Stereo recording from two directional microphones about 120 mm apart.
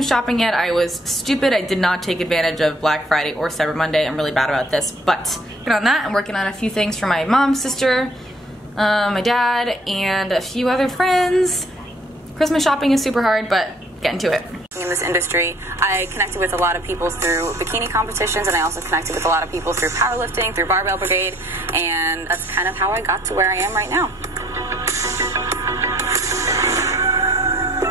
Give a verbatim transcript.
shopping yet. I was stupid. I did not take advantage of Black Friday or Cyber Monday. I'm really bad about this, but working on that. I'm working on a few things for my mom, sister, uh, my dad, and a few other friends. Christmas shopping is super hard, but getting to it. In this industry, I connected with a lot of people through bikini competitions, and I also connected with a lot of people through powerlifting, through Barbell Brigade, and that's kind of how I got to where I am right now.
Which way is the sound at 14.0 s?
Centre (ahead or behind).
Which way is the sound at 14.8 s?
20° right (ahead or behind).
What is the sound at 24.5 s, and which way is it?
Music, 25° right (ahead or behind).